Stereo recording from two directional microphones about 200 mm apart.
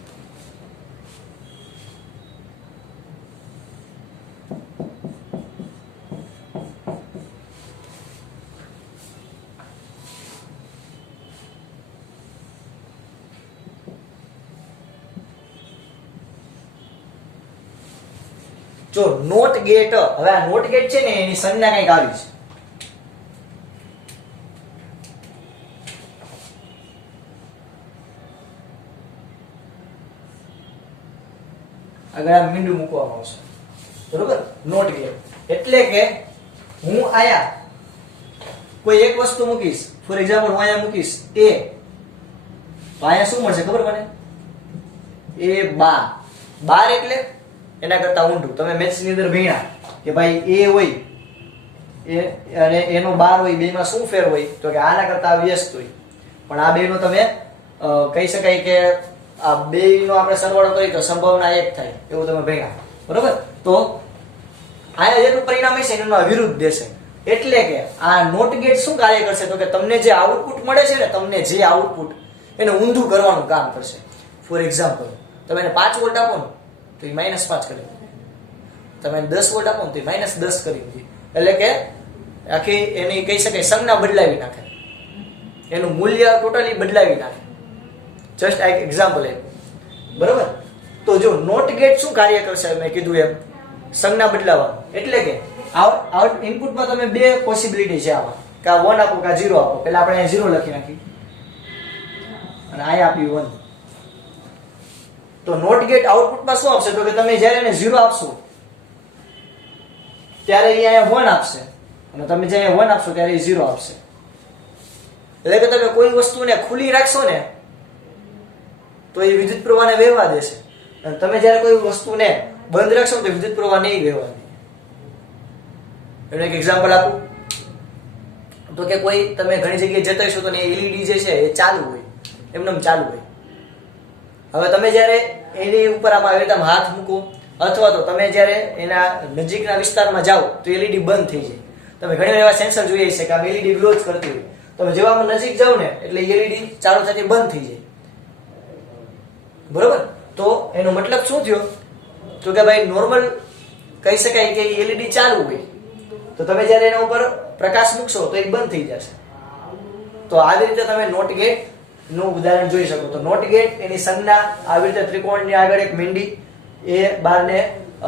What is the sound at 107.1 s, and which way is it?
A man's voice, centre (ahead or behind).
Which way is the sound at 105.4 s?
15° right (ahead or behind).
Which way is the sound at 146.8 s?
15° right (ahead or behind).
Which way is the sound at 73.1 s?
15° right (ahead or behind).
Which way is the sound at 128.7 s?
10° right (ahead or behind).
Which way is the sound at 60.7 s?
25° right (ahead or behind).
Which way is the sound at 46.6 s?
Centre (ahead or behind).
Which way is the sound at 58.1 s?
Centre (ahead or behind).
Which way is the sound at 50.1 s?
Centre (ahead or behind).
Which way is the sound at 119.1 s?
10° right (ahead or behind).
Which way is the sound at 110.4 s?
Centre (ahead or behind).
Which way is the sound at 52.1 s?
Centre (ahead or behind).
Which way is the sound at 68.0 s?
Centre (ahead or behind).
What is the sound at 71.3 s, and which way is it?
Speech, 20° right (ahead or behind).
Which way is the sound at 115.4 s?
15° right (ahead or behind).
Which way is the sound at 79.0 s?
15° right (ahead or behind).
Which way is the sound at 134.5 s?
10° right (ahead or behind).